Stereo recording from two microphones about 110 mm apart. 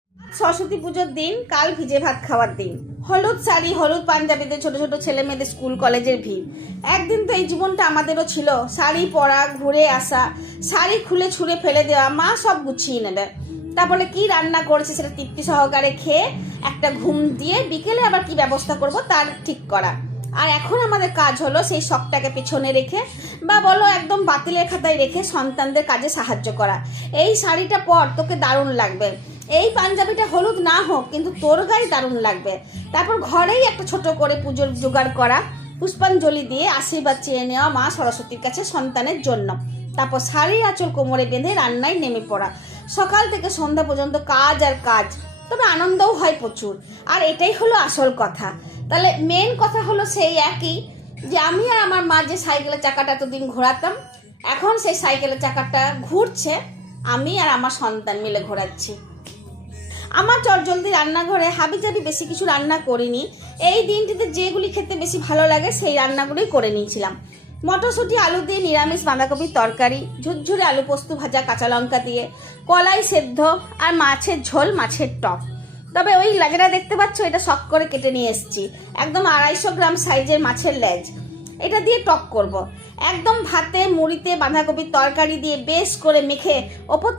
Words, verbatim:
সরস্বতী পুজোর দিন, কাল ভিজে ভাত খাওয়ার দিন। হলুদ শাড়ি, হলুদ পাঞ্জাবিতে ছোট ছোট ছেলে মেয়েদের স্কুল কলেজের ভিড়। একদিন তো এই জীবনটা আমাদেরও ছিল, শাড়ি পরা, ঘুরে আসা, শাড়ি খুলে ছুঁড়ে ফেলে দেওয়া, মা সব গুছিয়ে নেবে। তারপরে কি রান্না করেছে সেটা তৃপ্তি সহকারে খেয়ে একটা ঘুম দিয়ে বিকেলে আবার কি ব্যবস্থা করব তার ঠিক করা। আর এখন আমাদের কাজ হলো সেই শখটাকে পেছনে রেখে বা বলো একদম বাতিলের খাতায় রেখে সন্তানদের কাজে সাহায্য করা। এই শাড়িটা পর, তোকে দারুণ লাগবে। এই পাঞ্জাবিটা হলুদ না হোক কিন্তু তোর গায়ে দারুণ লাগবে। তারপর ঘরেই একটা ছোট করে পুজোর জোগাড় করা, পুষ্পাঞ্জলি দিয়ে আশীর্বাদ চেয়ে নেওয়া মা সরস্বতীর কাছে সন্তানের জন্য। তারপর শাড়ির আঁচল কোমরে বেঁধে রান্নায় নেমে পড়া। সকাল থেকে সন্ধ্যা পর্যন্ত কাজ আর কাজ, তবে আনন্দও হয় প্রচুর। আর এটাই হলো আসল কথা। তাহলে মেন কথা হলো সেই একই, যে আমি আর আমার মা যে সাইকেলের চাকাটা এতদিন ঘোরাতাম, এখন সেই সাইকেলের চাকাটা ঘুরছে, আমি আর আমার সন্তান মিলে ঘোরাচ্ছি। আমার চটজলদি রান্নাঘরে হাবিজাবি বেশি কিছু রান্না করিনি। এই দিনটিতে যেগুলি খেতে বেশি ভালো লাগে সেই রান্নাগুলোই করে নিয়েছিলাম। মটরশুঁটি আলু দিয়ে নিরামিষ বাঁধাকপির তরকারি, ঝুরঝুরে আলু পোস্ত ভাজা কাঁচা লঙ্কা দিয়ে, কলাই সেদ্ধ আর মাছের ঝোল, মাছের টক। তবে ওই লেজটা দেখতে পাচ্ছ, এটা শখ করে কেটে নিয়ে এসেছি, একদম আড়াইশো গ্রাম সাইজের মাছের লেজ। এটা দিয়ে টক করব। একদম ভাতে মুড়িতে বাঁধাকপির তরকারি দিয়ে বেশ করে মেখে ওপর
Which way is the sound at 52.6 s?
55° left (ahead or behind).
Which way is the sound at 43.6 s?
25° left (ahead or behind).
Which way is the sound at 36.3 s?
35° left (ahead or behind).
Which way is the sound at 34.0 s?
30° left (ahead or behind).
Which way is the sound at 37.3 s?
55° left (ahead or behind).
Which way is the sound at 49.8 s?
50° left (ahead or behind).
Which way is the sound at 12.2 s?
55° left (ahead or behind).